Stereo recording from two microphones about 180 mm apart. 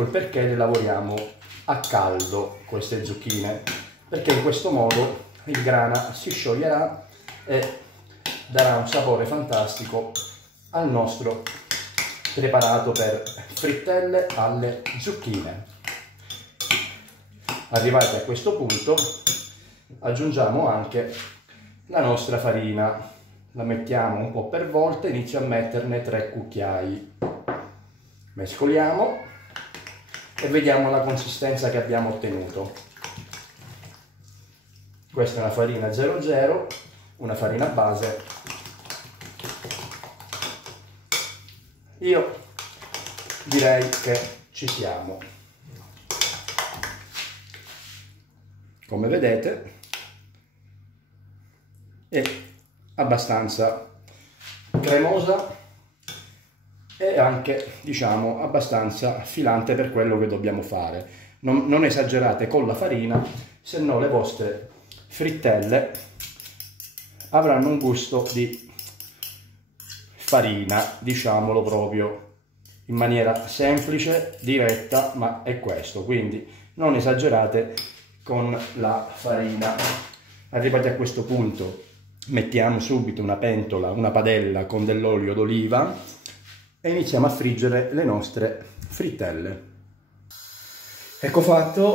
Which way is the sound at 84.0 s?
50° right (ahead or behind).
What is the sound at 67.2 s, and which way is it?
Speech, 35° right (ahead or behind).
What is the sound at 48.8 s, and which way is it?
Speech, 55° right (ahead or behind).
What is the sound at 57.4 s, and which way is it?
Speech, 45° right (ahead or behind).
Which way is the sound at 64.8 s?
40° right (ahead or behind).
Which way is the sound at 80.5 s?
50° right (ahead or behind).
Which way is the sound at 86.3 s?
45° right (ahead or behind).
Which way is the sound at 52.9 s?
55° right (ahead or behind).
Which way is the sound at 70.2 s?
40° right (ahead or behind).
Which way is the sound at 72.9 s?
40° right (ahead or behind).